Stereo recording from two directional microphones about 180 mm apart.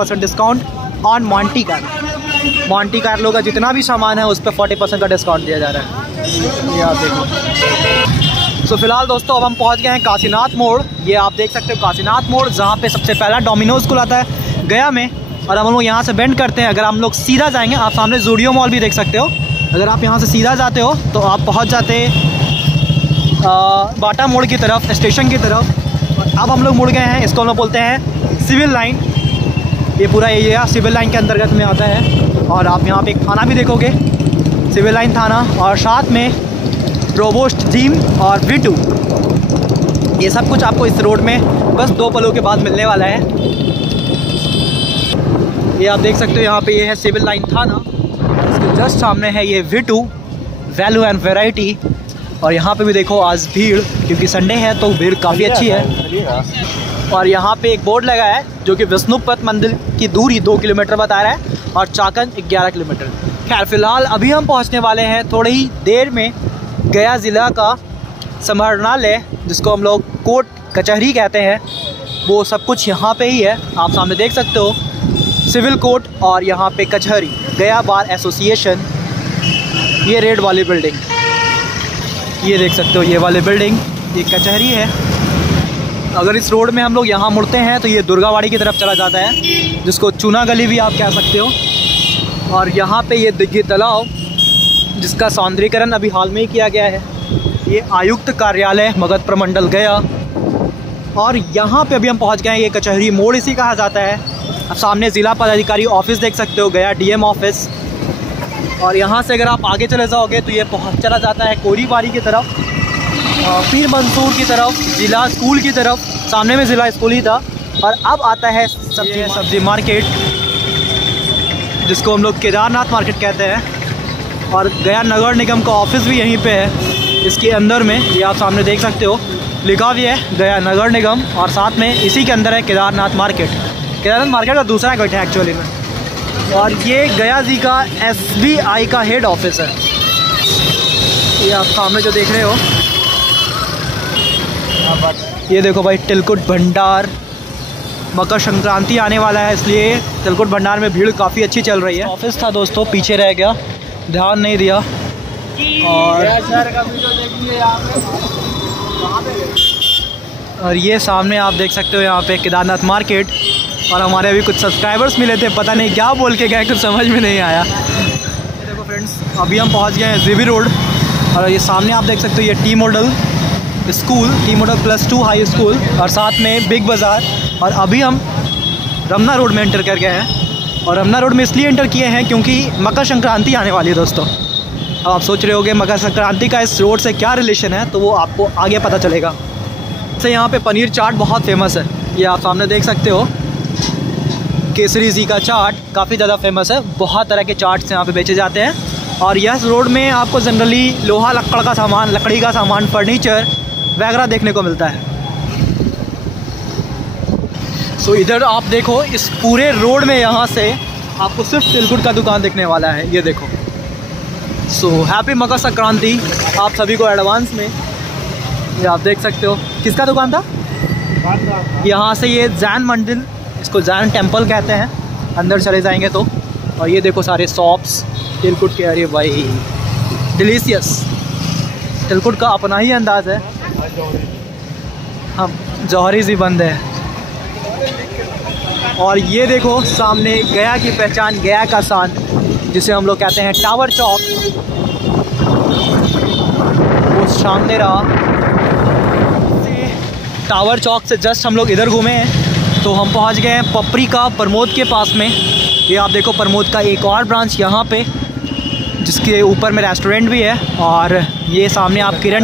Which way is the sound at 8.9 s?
10° left (ahead or behind).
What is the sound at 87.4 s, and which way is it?
Speech, 15° right (ahead or behind).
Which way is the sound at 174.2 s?
10° left (ahead or behind).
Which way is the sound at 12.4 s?
Centre (ahead or behind).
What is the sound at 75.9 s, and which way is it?
Speech, 15° right (ahead or behind).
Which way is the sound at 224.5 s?
15° right (ahead or behind).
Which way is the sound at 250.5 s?
35° right (ahead or behind).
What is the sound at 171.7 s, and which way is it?
Speech, 15° left (ahead or behind).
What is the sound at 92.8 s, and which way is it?
Speech, 5° right (ahead or behind).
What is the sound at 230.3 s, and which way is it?
Speech, 5° right (ahead or behind).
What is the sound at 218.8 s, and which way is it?
Speech, 15° right (ahead or behind).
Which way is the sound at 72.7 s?
10° right (ahead or behind).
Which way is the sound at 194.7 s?
20° right (ahead or behind).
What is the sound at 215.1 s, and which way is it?
Speech, 5° right (ahead or behind).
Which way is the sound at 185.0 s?
5° right (ahead or behind).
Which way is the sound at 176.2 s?
10° right (ahead or behind).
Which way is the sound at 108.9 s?
5° left (ahead or behind).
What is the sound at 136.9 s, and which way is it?
Speech, centre (ahead or behind).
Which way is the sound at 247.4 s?
5° right (ahead or behind).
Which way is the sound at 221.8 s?
5° right (ahead or behind).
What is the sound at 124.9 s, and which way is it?
Speech, 10° left (ahead or behind).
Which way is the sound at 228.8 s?
15° right (ahead or behind).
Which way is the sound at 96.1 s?
35° right (ahead or behind).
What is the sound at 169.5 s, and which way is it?
Speech, 10° left (ahead or behind).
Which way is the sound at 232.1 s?
5° right (ahead or behind).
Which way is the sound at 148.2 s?
Centre (ahead or behind).